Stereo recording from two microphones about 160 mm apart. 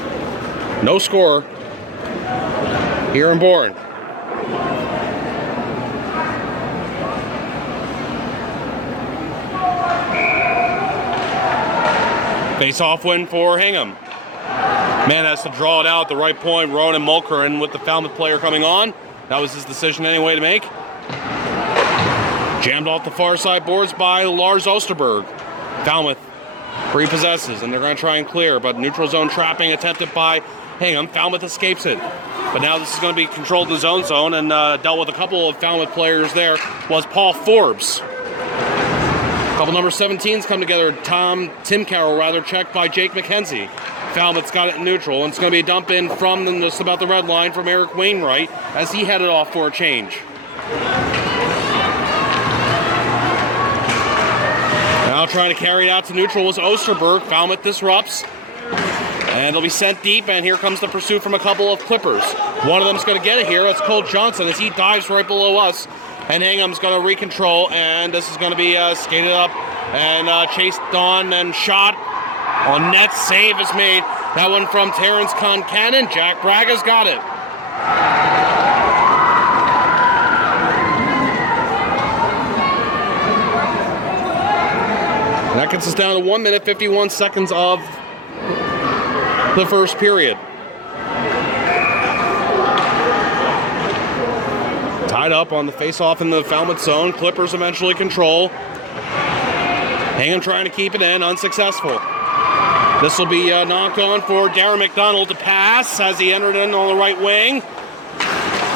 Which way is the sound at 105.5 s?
40° right (ahead or behind).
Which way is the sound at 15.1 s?
45° right (ahead or behind).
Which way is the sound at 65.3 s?
65° right (ahead or behind).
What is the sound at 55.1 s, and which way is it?
Speech, 55° right (ahead or behind).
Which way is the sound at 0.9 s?
70° right (ahead or behind).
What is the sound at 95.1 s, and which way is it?
Speech, 45° right (ahead or behind).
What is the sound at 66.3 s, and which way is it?
Speech, 55° right (ahead or behind).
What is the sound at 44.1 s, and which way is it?
Speech, 60° right (ahead or behind).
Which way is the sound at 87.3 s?
45° right (ahead or behind).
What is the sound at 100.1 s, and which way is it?
Speech, 55° right (ahead or behind).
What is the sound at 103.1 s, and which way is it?
Speech, 65° right (ahead or behind).